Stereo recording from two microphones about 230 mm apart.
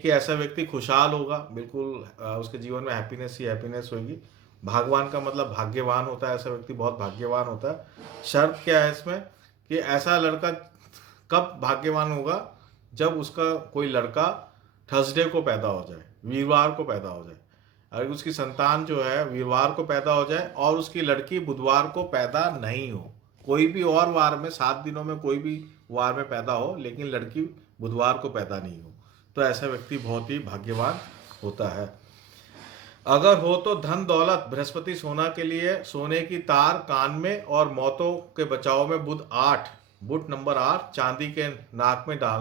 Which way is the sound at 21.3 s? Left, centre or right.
Centre.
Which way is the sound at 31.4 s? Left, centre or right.
Right.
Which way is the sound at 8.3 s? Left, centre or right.
Centre.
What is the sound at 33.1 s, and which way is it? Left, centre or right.
Speech, centre.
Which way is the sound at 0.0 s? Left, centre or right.
Centre.